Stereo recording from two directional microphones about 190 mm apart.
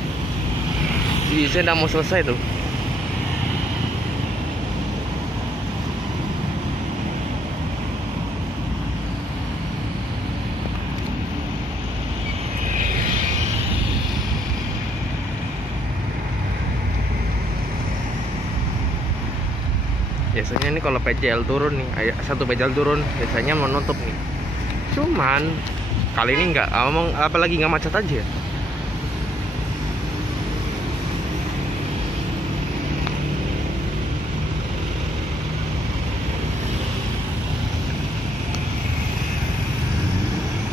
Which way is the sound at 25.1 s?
10° right (ahead or behind).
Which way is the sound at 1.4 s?
Centre (ahead or behind).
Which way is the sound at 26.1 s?
5° left (ahead or behind).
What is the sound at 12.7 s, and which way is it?
Vehicle, 45° right (ahead or behind).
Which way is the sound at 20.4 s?
5° right (ahead or behind).